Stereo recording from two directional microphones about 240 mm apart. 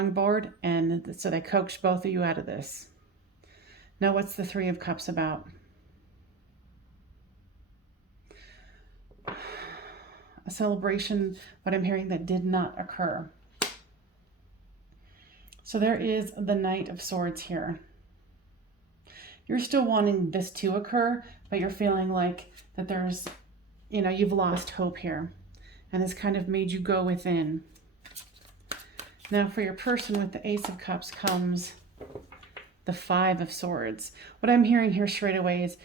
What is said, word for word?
board, and so they coaxed both of you out of this. Now, what's the Three of Cups about? A celebration, what I'm hearing, that did not occur. So there is the Knight of Swords here. You're still wanting this to occur, but you're feeling like that there's, you know, you've lost hope here. And this kind of made you go within. Now for your person with the Ace of Cups comes the Five of Swords. What I'm hearing here straight away is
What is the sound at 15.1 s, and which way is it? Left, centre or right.
Speech, right.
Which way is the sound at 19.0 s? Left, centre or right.
Right.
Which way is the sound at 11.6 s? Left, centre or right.
Right.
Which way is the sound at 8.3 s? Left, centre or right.
Right.